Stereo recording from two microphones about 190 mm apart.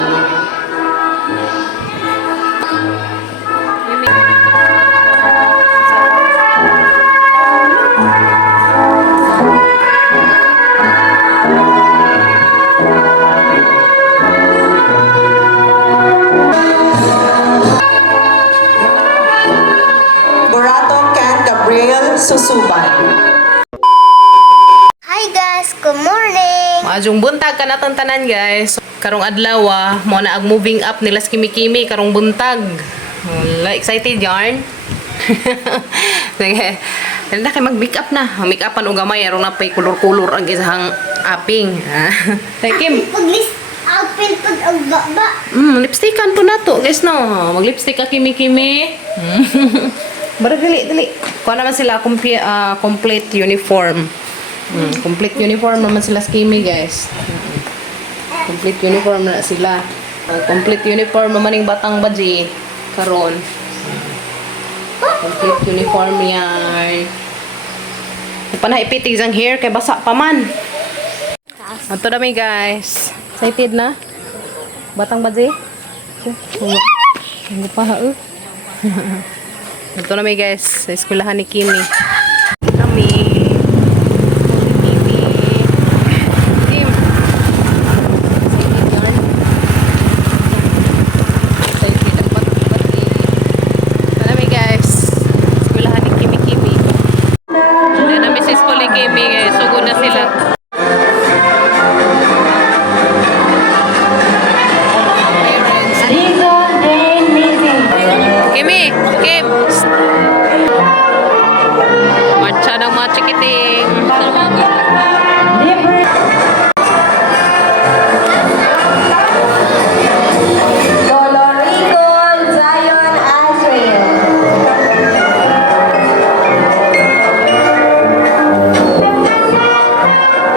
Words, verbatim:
Susuban. Hi guys, good morning. Maajong buntag ka natong tanan guys. Karong adlaw mo na ag moving up nila sa Kimi-Kimi karong buntag. Wala, excited yarn. Sige. Dali na kay mag-make up na. Make upan og gamay aron na pay kulor-kulor ang isang aping. Tay Kim. Apil pag ang baba. Mm, lipstickan po nato guys no. Mag-lipstick ka Kimi-Kimi. Bara dili dili. Kuha naman sila complete uh, complete uniform. Mm, complete uniform naman sila sa Kimi guys. Mm, complete uniform na sila. Uh, complete uniform naman yung batang baji karon. Complete uniform yan. Panay ipitig ang hair kay basa pa man. Ato na mi guys. Excited na? Batang baji? Hindi pa ha uh. Ito na may guys, sa eskwelahan ni Kimi. Kami. Kimi. Kim. Excited yan. Excited ang pati-pati. Ito na may guys, eskwelahan ni Kimi Kimi. Ito na may sa eskwela ni Kimi guys, sugod na sila. Kimi, Kim. Marcha ng mga chikiting. Coloricol, Zion, Azrael.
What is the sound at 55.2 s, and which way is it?
Speech, 15° right (ahead or behind).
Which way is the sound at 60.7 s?
25° right (ahead or behind).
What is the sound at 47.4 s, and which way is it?
Speech, 25° left (ahead or behind).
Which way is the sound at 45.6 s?
10° left (ahead or behind).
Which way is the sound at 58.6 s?
20° right (ahead or behind).